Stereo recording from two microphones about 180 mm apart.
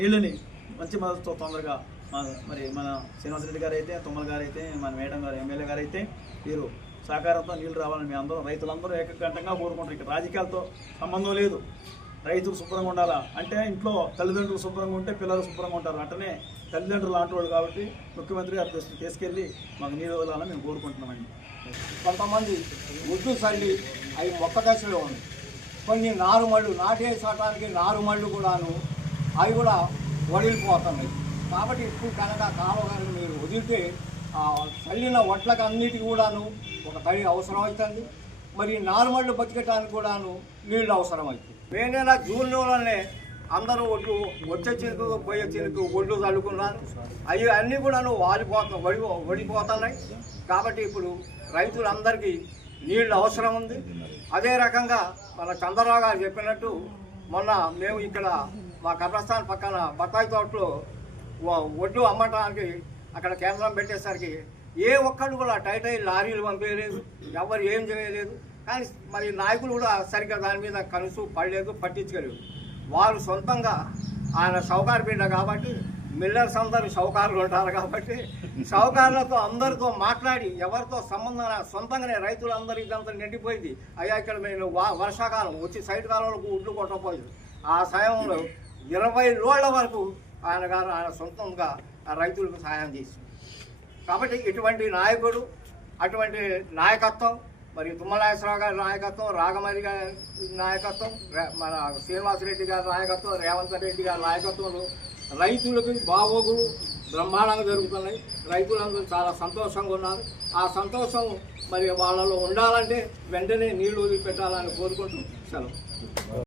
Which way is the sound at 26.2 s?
30° right (ahead or behind).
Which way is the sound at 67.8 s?
10° left (ahead or behind).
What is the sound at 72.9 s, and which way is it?
A man's voice, 10° right (ahead or behind).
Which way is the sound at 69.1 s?
10° right (ahead or behind).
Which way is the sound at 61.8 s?
10° right (ahead or behind).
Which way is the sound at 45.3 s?
5° right (ahead or behind).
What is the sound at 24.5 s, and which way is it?
A man's voice, 30° right (ahead or behind).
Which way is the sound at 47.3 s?
10° right (ahead or behind).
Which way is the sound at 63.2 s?
10° right (ahead or behind).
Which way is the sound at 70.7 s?
10° right (ahead or behind).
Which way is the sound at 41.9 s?
5° right (ahead or behind).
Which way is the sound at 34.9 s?
35° right (ahead or behind).